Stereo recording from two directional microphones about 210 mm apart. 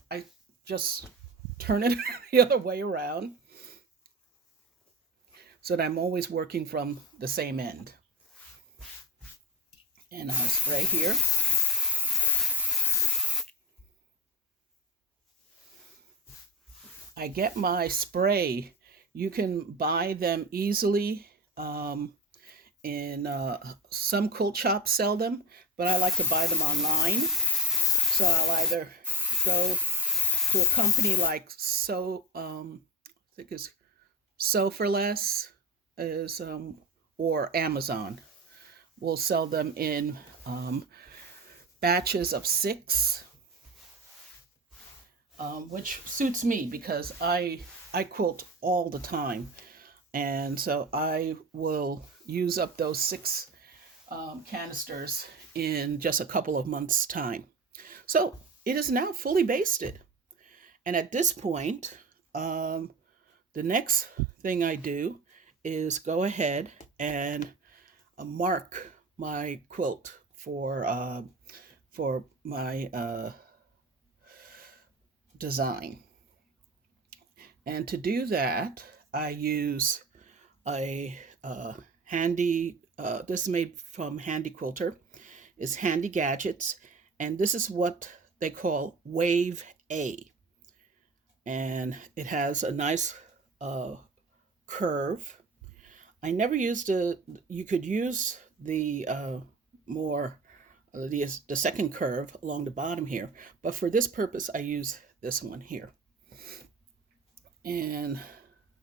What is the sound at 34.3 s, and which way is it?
Speech, 45° right (ahead or behind).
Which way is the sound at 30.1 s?
5° left (ahead or behind).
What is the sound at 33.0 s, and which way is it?
Tick-tock, 45° right (ahead or behind).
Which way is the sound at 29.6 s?
5° right (ahead or behind).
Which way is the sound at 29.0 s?
10° right (ahead or behind).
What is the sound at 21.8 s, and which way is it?
Speech, 45° right (ahead or behind).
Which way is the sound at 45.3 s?
40° right (ahead or behind).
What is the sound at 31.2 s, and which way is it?
Speech, 45° right (ahead or behind).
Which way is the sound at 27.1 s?
Centre (ahead or behind).